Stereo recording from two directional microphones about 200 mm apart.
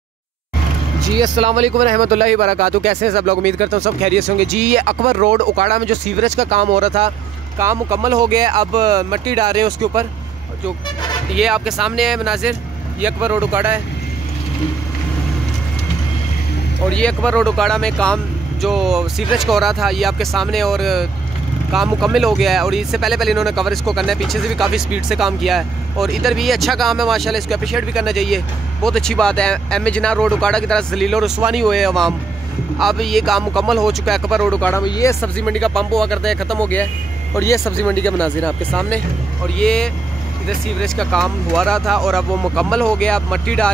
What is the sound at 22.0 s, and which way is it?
Speech, centre (ahead or behind).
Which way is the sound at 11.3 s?
5° right (ahead or behind).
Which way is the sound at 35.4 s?
Centre (ahead or behind).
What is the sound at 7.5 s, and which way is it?
Speech, 15° right (ahead or behind).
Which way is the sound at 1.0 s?
20° right (ahead or behind).